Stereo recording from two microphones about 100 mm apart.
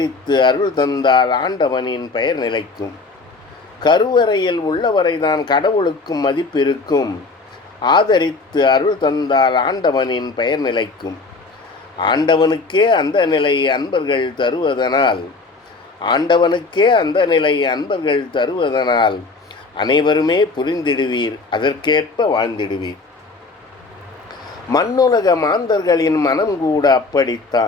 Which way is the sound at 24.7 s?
40° left (ahead or behind).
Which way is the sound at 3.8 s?
50° left (ahead or behind).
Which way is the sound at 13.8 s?
50° left (ahead or behind).